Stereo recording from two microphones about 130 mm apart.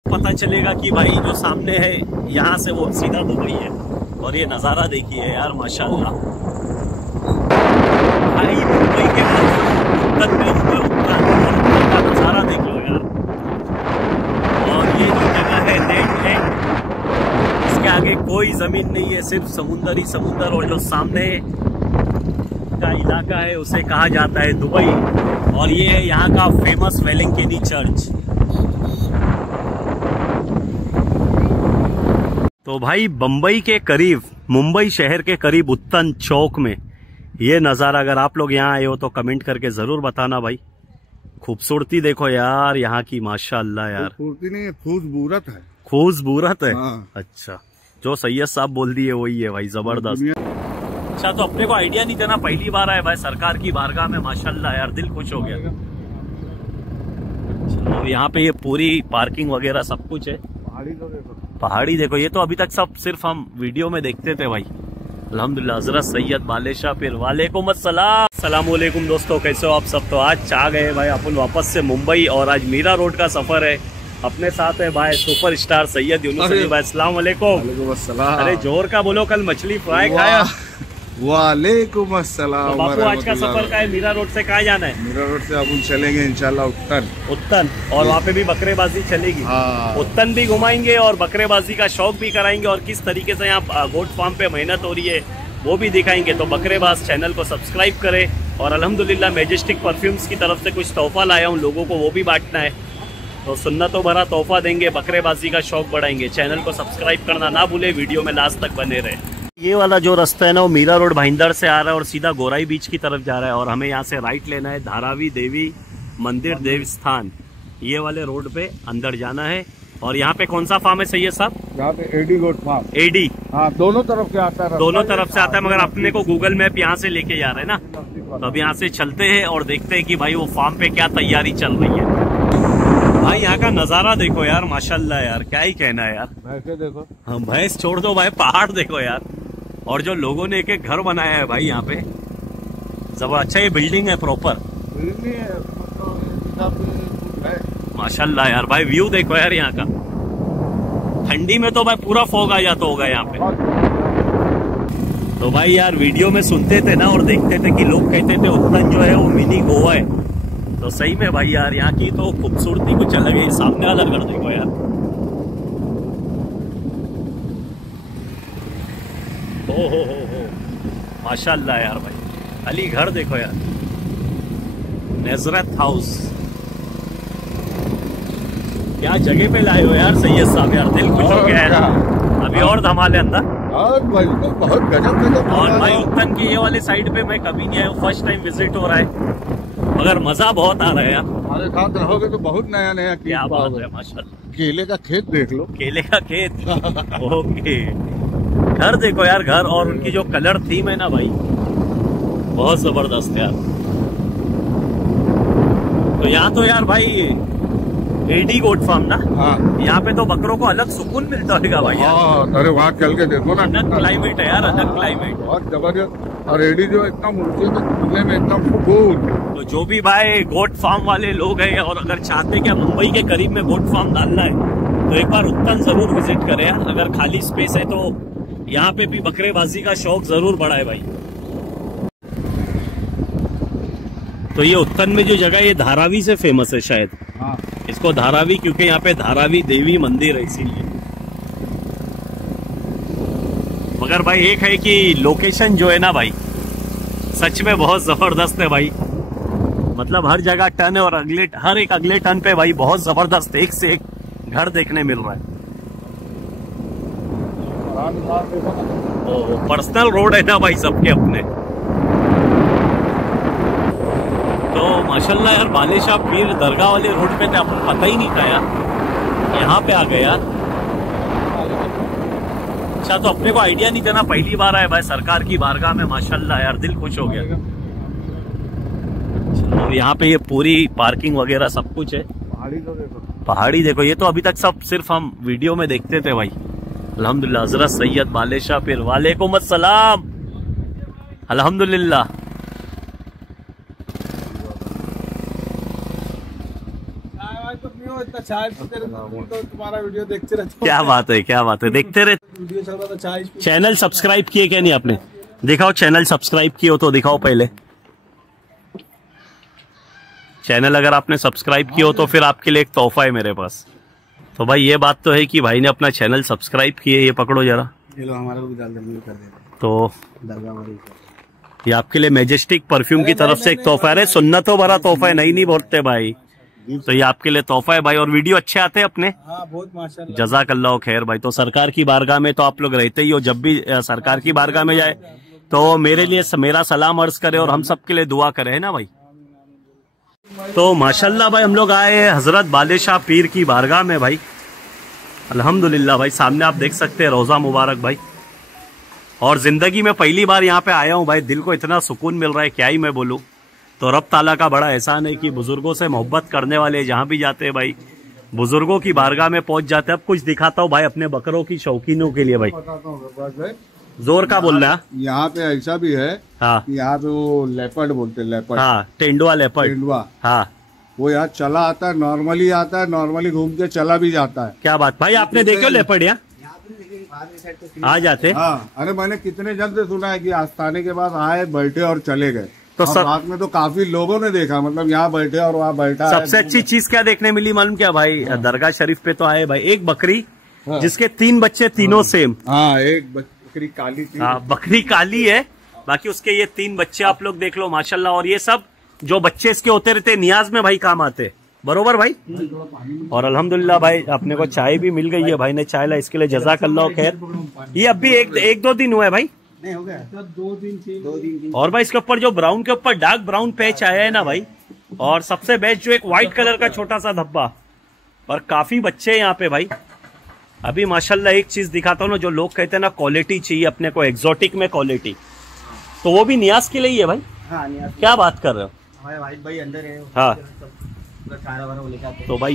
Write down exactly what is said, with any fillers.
पता चलेगा कि भाई जो सामने है यहाँ से वो सीधा दुबई है। और ये नज़ारा देखिए यार माशाल्लाह, भाई दुबई के उत्तर में उत्तर का नज़ारा देख लो यार। और ये जो जगह है डेड है, इसके आगे कोई ज़मीन नहीं है, सिर्फ समुंदर ही समुंदर। और जो सामने का इलाका है उसे कहा जाता है दुबई। और ये है यहाँ का फेमस वेलिंगटनी चर्च। तो भाई बम्बई के करीब, मुंबई शहर के करीब उत्तन चौक में ये नज़ारा, अगर आप लोग यहाँ आए हो तो कमेंट करके ज़रूर बताना भाई। खूबसूरती देखो यार यहाँ की माशाल्लाह यार। खूबसूरती नहीं, खूबसूरत है। खूबसूरत है हाँ। अच्छा, जो सैयद साहब बोल दिए वही है भाई, जबरदस्त। अच्छा, तो अपने को आइडिया नहीं था ना, पहली बार आए भाई सरकार की बारगाह में, माशाल्लाह यार दिल खुश हो गया। चलो यहाँ पे ये पूरी पार्किंग वगैरह सब कुछ है। पहाड़ी तो देखो, पहाड़ी देखो। ये तो अभी तक सब सिर्फ हम वीडियो में देखते थे भाई। अल्हम्दुलिल्लाह। हज़रत सैयद बालेशाह पीर, वालेकुम अस्सलाम। अस्सलामुअलैकुम दोस्तों, कैसे हो आप सब। तो आज आ गए भाई अपन वापस से मुंबई, और आज मीरा रोड का सफर है। अपने साथ है भाई सुपर स्टार सैयद यूनुस अली भाई। अस्सलाम वालेकुम। अरे जोर का बोलो, कल मछली फ्राई खाया। वालेकुम अस्सलाम। बापू आज का सफर का है, मीरा रोड से कहाँ जाना है? मीरा रोड से अपन चलेंगे इंशाल्लाह उत्तन। उत्तन, और वहाँ पे भी बकरेबाजी चलेगी। हाँ। उत्तन भी घुमाएंगे और बकरेबाजी का शौक भी कराएंगे, और किस तरीके से यहाँ गोट फार्म पे मेहनत हो रही है वो भी दिखाएंगे। तो बकरेबाज चैनल को सब्सक्राइब करें। और अल्हम्दुलिल्लाह मैजेस्टिक परफ्यूम्स की तरफ से कुछ तोहफा लाया हूँ लोगों को, वो भी बांटना है। तो सुन्नतों भरा तोहफा देंगे, बकरेबाजी का शौक बढ़ाएंगे। चैनल को सब्सक्राइब करना ना भूले, वीडियो में लास्ट तक बने रहे। ये वाला जो रास्ता है ना वो मीरा रोड भाईंदर से आ रहा है और सीधा गोराई बीच की तरफ जा रहा है। और हमें यहाँ से राइट लेना है, धारावी देवी मंदिर देवस्थान, ये वाले रोड पे अंदर जाना है। और यहाँ पे कौन सा फार्म है सैयद साहब? यहाँ पे एडी गोट फार्म। एडी हाँ, दोनों तरफ से आता है। दोनों तरफ से आता है, मगर अपने को गूगल मैप यहाँ से लेके जा रहा है ना। तो अब यहाँ से चलते हैं और देखते हैं कि भाई वो फार्म पे क्या तैयारी चल रही है। भाई यहाँ का नजारा देखो यार माशाल्लाह यार, क्या ही कहना है यार। भैंसे देखो। हाँ भैंस छोड़ दो भाई, पहाड़ देखो यार। और जो लोगों ने एक एक घर बनाया है भाई यहाँ पे, जब अच्छा ये बिल्डिंग है प्रॉपर माशाल्लाह यार। भाई व्यू देखो यार यहाँ का, ठंडी में तो भाई पूरा फॉग आ जाता होगा यहाँ पे। तो भाई यार वीडियो में सुनते थे ना और देखते थे कि लोग कहते थे उत्तन जो है वो मिनी गोवा है। तो सही में भाई यार यहाँ की तो खूबसूरती कुछ अलग है। सामने वाला घर देखो यार, हो हो हो हो माशाल्लाह यार। भाई अली घर देखो यार, नजरत हाउस। क्या जगह पे लाए हो यार सैयद साहब, यार दिल खुश हो गया है। अभी और धमाल है अंदर, बहुत गजब गजब। और भाई उत्तन की ये वाले साइड पे मैं कभी नहीं आया, फर्स्ट टाइम विजिट हो रहा है, मगर मजा बहुत आ रहा है यार। हमारे साथ रहोगे तो बहुत नया नया क्या बात है माशाल्लाह। केले का खेत देख लो, केले का खेत ओके। घर देखो यार, घर और उनकी जो कलर थीम है ना भाई, बहुत जबरदस्त यार। तो यहाँ तो यार भाई एडी गोट फार्म ना, हाँ। यहाँ पे तो बकरों को अलग सुकून मिलता होगा भाई यार। अरे वहाँ चल के देखो ना, अलग क्लाइमेट है यार, अलग क्लाइमेट, बहुत जबरदस्त। और एडी जो इतना मुझे तो घूमने में इतना सुकून। तो जो भी भाई गोट फार्म वाले लोग हैं और अगर चाहते हैं कि मुंबई के करीब में गोट फार्म डालना है तो एक बार उत्तन जरूर विजिट करें यार। अगर खाली स्पेस है तो यहाँ पे भी बकरेबाजी का शौक जरूर बढ़ाए भाई। तो ये उत्तन में जो जगह ये धारावी से फेमस है शायद। हाँ। इसको धारावी क्योंकि यहाँ पे धारावी देवी मंदिर है इसीलिए। मगर भाई एक है कि लोकेशन जो है ना भाई सच में बहुत जबरदस्त है भाई। मतलब हर जगह टर्न है और अगले हर एक अगले टर्न पे भाई बहुत जबरदस्त एक से एक घर देखने मिल रहा है। पर्सनल रोड है ना भाई सबके अपने। तो माशाल्लाह यार बाले शाह पीर दरगाह वाले रोड पे तो आपको पता ही नहीं था यार, यहाँ पे आ गए यार। अच्छा तो अपने को आइडिया नहीं था ना, पहली बार आए भाई सरकार की बारगाह में, माशाल्लाह यार दिल खुश हो गया। चलो यहाँ पे ये पूरी पार्किंग वगैरह सब कुछ है। पहाड़ी तो देखो, पहाड़ी देखो, ये तो अभी तक सब सिर्फ हम वीडियो में देखते थे भाई। अल्हम्दुलिल्लाह हज़रत सैयद बाले शाह पीर वालेकुम अस्सलाम। अल्हम्दुलिल्लाह। चाय तो तुम्हारा वीडियो देखते रहते। क्या बात है, क्या बात है, देखते रहते। वीडियो चल रहा था, चाय। चैनल सब्सक्राइब किए क्या नहीं आपने? दिखाओ चैनल सब्सक्राइब किए हो तो दिखाओ पहले। चैनल अगर आपने सब्सक्राइब किया हो तो फिर आपके लिए एक तोहफा है मेरे पास। तो भाई ये बात तो है कि भाई ने अपना चैनल सब्सक्राइब किए। ये पकड़ो जरा, ये लो हमारा भी डाल दे कर दे। तो ये आपके लिए मैजेस्टिक परफ्यूम की तरफ से एक तोहफा है। सुन्नतों भरा तोहफा है, नहीं नहीं बोलते भाई। तो ये आपके लिए तोहफा है भाई। और वीडियो अच्छे आते हैं अपने। हाँ, बहुत माशाल्लाह। जज़ाकल्लाह खैर भाई। तो सरकार की बारगाह में तो आप लोग रहते ही हो, जब भी सरकार की बारगाह में जाए तो मेरे लिए मेरा सलाम अर्ज करे और हम सबके लिए दुआ करे, है ना भाई। तो माशाल्लाह भाई हम लोग आए हजरत बाले शाह पीर की बारगाह में भाई। अल्हम्दुलिल्लाह भाई, सामने आप देख सकते हैं रोजा मुबारक भाई। और जिंदगी में पहली बार यहाँ पे आया हूँ भाई, दिल को इतना सुकून मिल रहा है क्या ही मैं बोलूँ। तो रब ताला का बड़ा एहसान है कि बुजुर्गों से मोहब्बत करने वाले जहाँ भी जाते हैं भाई बुजुर्गों की बारगाह में पहुंच जाते हैं। अब कुछ दिखाता हूँ भाई अपने बकरों की शौकीनों के लिए भाई। जोर का बोलना है। यहाँ पे ऐसा भी है। हाँ, यहाँ पे वो लेपर्ड बोलते हैं, लेपर्ड। हाँ, तेंदुआ लेपर्ड। तेंदुआ, हाँ, वो यहाँ चला आता है, नॉर्मली आता है, नॉर्मली घूम के चला भी जाता है। क्या बात भाई, आपने देखे लेपर्ड यहाँ आ जाते? हाँ, अरे मैंने कितने जन से सुना है कि आस्थाने के बाद आए, बैठे और चले गए। तो सब रात में तो काफी लोगों ने देखा, मतलब यहाँ बैठे और वहाँ बैठा। सबसे अच्छी चीज क्या देखने मिली मालूम क्या भाई? हाँ। दरगाह शरीफ पे तो आए भाई एक बकरी। हाँ। जिसके तीन बच्चे तीनों हाँ। सेम। हाँ, एक बकरी काली थी। हाँ, बकरी काली है, बाकी उसके ये तीन बच्चे आप लोग देख लो माशाल्लाह। और ये सब जो बच्चे इसके होते रहते नियाज में भाई काम आते, बरोबर भाई। और अल्हम्दुलिल्लाह भाई अपने को चाय भी मिल गई है, भाई ने चाय ला, इसके लिए जज़ाकल्लाह खैर। ये अब भी एक एक दो दिन हुआ है भाई, नहीं हो गया दो दिन दो दिन। और भाई इसके ऊपर जो ब्राउन के ऊपर डार्क ब्राउन पैच आया है ना भाई, और सबसे बेस्ट जो एक व्हाइट कलर का छोटा सा धब्बा, और काफी बच्चे हैं यहाँ पे भाई। अभी माशाल्लाह एक चीज दिखाता हूँ ना, जो लोग कहते हैं ना क्वालिटी चाहिए अपने को, एक्सोटिक में क्वालिटी, तो वो भी नियाज के लिए है भाई। हाँ, क्या बात कर रहे हो? हमारे भाई अंदर है। हाँ, तो भाई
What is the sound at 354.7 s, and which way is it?
A man's voice, 25° left (ahead or behind).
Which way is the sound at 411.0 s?
Centre (ahead or behind).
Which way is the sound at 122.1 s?
90° right.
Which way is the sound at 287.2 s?
30° left (ahead or behind).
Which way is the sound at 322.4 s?
20° left (ahead or behind).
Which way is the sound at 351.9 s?
15° left (ahead or behind).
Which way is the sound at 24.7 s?
Centre (ahead or behind).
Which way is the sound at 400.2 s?
15° left (ahead or behind).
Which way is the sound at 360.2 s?
20° right (ahead or behind).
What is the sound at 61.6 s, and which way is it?
Speech, 20° left (ahead or behind).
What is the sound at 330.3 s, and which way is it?
Speech, 15° left (ahead or behind).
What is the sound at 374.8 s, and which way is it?
A man's voice, 30° left (ahead or behind).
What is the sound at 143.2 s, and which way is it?
Speech, 25° left (ahead or behind).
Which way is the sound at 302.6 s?
Centre (ahead or behind).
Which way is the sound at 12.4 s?
Centre (ahead or behind).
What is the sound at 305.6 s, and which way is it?
A man's voice, 5° left (ahead or behind).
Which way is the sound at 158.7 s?
80° left.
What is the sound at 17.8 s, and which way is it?
Speech, 25° left (ahead or behind).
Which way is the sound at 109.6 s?
30° left (ahead or behind).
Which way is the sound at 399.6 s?
30° left (ahead or behind).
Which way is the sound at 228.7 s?
60° left (ahead or behind).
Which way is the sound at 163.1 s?
35° left (ahead or behind).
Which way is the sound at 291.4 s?
Centre (ahead or behind).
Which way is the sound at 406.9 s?
25° left (ahead or behind).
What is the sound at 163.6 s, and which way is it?
Speech, 60° left (ahead or behind).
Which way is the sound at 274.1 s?
20° left (ahead or behind).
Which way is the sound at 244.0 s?
15° left (ahead or behind).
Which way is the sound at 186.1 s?
25° left (ahead or behind).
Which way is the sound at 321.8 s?
30° left (ahead or behind).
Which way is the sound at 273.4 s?
45° left (ahead or behind).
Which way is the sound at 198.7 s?
15° left (ahead or behind).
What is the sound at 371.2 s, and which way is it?
A man's voice, centre (ahead or behind).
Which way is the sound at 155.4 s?
50° left (ahead or behind).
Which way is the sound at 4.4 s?
40° left (ahead or behind).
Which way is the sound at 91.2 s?
15° left (ahead or behind).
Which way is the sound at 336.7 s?
35° left (ahead or behind).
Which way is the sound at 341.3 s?
35° left (ahead or behind).